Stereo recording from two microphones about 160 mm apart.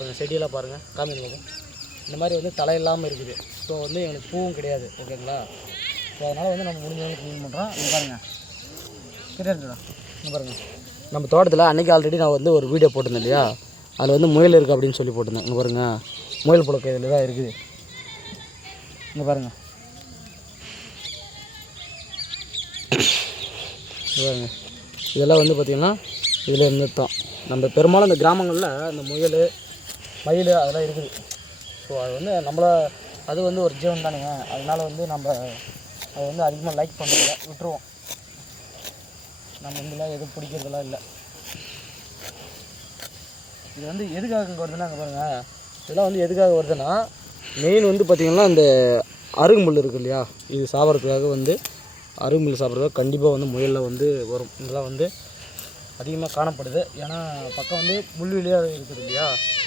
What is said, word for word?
செடியெல்லாம் பாருங்கள் காமிங்க. இந்த மாதிரி வந்து தலை இல்லாமல் இருக்குது. ஸோ வந்து எனக்கு பூவும் கிடையாது. ஓகேங்களா? ஸோ அதனால் வந்து நம்ம முடிஞ்ச அளவுக்கு க்ளீன் பண்ணுறோம். இது பாருங்கள் கிட்ட இருக்குடா. இங்கே பாருங்கள் நம்ம தோட்டத்தில் அன்றைக்கி ஆல்ரெடி நான் வந்து ஒரு வீடியோ போட்டிருந்தேன் இல்லையா, அதில் வந்து முயல் இருக்குது அப்படின்னு சொல்லி போட்டிருந்தேன். இங்கே பாருங்கள் முயல் புழக்க இதில் தான் இருக்குது. இங்கே பாருங்கள் இங்கே பாருங்கள் இதெல்லாம் வந்து பார்த்திங்கன்னா இதில் இருந்தது தான். நம்ம பெரும்பாலும் இந்த கிராமங்களில் இந்த முயல் மயில் அதெல்லாம் இருக்குது. ஸோ அது வந்து நம்மளை அது வந்து ஒரு ஜீவன் தானுங்க. அதனால் வந்து நம்ம அதை வந்து அதிகமாக லைக் பண்ணுறதில்ல, விட்டுருவோம். நம்ம இதெல்லாம் எதுவும் பிடிக்கிறதெல்லாம் இல்லை. இது வந்து எதுக்காக இங்கே வருதுன்னா அங்கே பாருங்கள் இதெல்லாம் வந்து எதுக்காக வருதுன்னா மெயின் வந்து பார்த்திங்கன்னா இந்த அருகுமுள் இருக்குது இல்லையா, இது சாப்பிட்றதுக்காக வந்து அருகுமுள் சாப்பிட்றதுக்காக கண்டிப்பாக வந்து முயலில் வந்து வரும். இதெல்லாம் வந்து அதிகமாக காணப்படுது. ஏன்னா பக்கம் வந்து முள்வெளியாக இருக்குது இல்லையா,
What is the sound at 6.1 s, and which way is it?
Speech, 50° left (ahead or behind).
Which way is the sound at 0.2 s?
15° left (ahead or behind).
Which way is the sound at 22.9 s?
Centre (ahead or behind).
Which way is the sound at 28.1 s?
15° left (ahead or behind).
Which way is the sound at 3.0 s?
50° left (ahead or behind).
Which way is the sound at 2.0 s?
65° left (ahead or behind).